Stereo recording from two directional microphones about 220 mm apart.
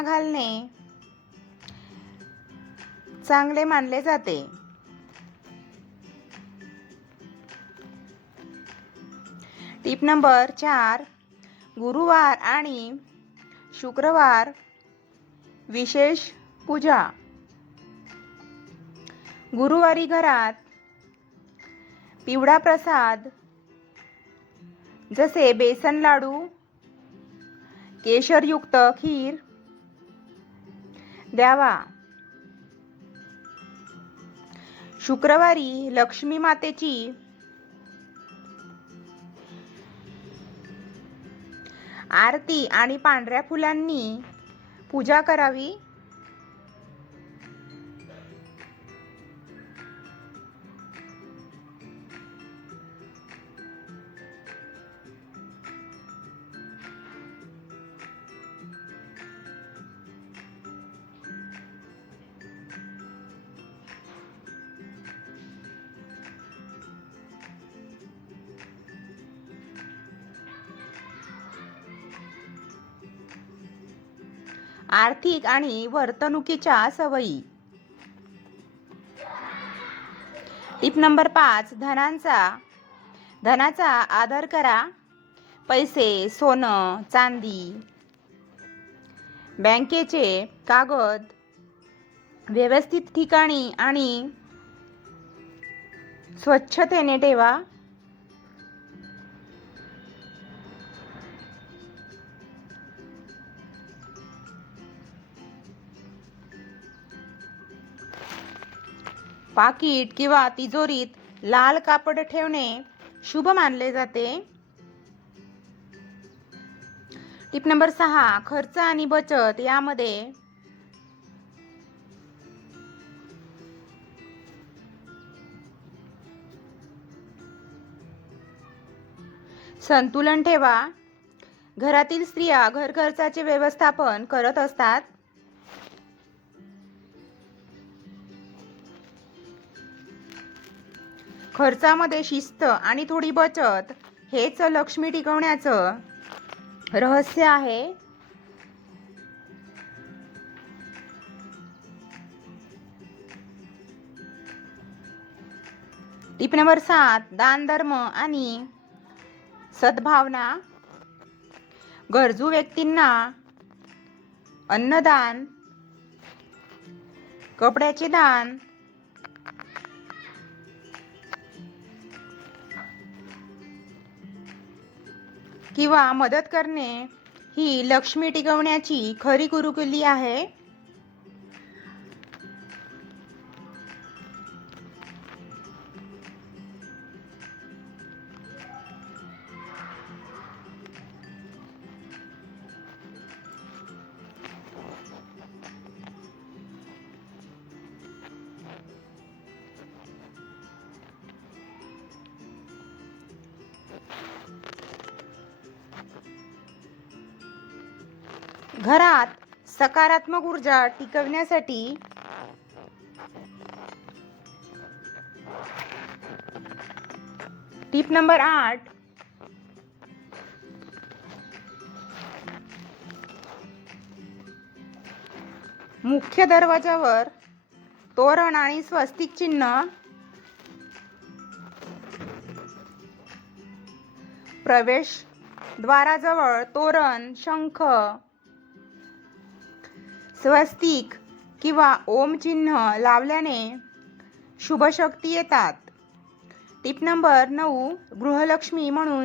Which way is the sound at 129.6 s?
15° left (ahead or behind).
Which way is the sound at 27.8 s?
10° left (ahead or behind).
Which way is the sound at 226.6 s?
15° left (ahead or behind).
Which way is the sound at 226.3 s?
15° left (ahead or behind).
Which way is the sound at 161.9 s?
15° left (ahead or behind).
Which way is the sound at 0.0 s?
15° left (ahead or behind).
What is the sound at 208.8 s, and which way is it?
A woman's voice, 15° left (ahead or behind).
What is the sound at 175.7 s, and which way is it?
A woman's voice, 15° left (ahead or behind).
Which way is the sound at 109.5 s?
15° left (ahead or behind).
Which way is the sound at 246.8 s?
15° left (ahead or behind).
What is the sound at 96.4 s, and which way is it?
A woman's voice, 10° left (ahead or behind).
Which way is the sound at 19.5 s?
10° left (ahead or behind).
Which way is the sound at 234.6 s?
10° left (ahead or behind).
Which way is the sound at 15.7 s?
10° left (ahead or behind).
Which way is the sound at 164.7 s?
15° left (ahead or behind).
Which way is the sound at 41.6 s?
15° left (ahead or behind).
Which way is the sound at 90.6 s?
15° left (ahead or behind).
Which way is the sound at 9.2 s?
15° left (ahead or behind).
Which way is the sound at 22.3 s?
10° left (ahead or behind).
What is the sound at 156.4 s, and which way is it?
Speech, 15° left (ahead or behind).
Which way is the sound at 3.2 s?
10° left (ahead or behind).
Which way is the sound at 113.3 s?
10° left (ahead or behind).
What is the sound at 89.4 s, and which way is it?
A woman's voice, 15° left (ahead or behind).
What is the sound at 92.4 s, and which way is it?
A woman's voice, 15° left (ahead or behind).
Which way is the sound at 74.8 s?
20° left (ahead or behind).